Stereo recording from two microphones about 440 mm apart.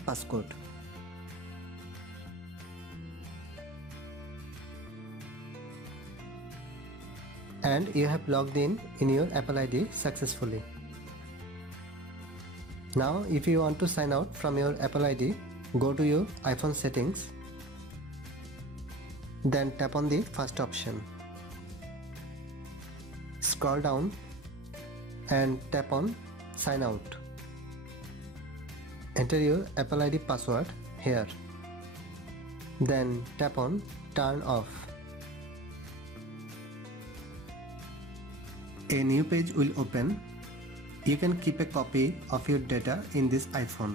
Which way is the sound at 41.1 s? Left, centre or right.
Centre.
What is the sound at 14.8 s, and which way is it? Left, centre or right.
Speech, right.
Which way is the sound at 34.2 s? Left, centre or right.
Right.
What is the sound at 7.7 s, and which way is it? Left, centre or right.
Speech, right.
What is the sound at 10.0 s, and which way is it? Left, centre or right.
Speech, right.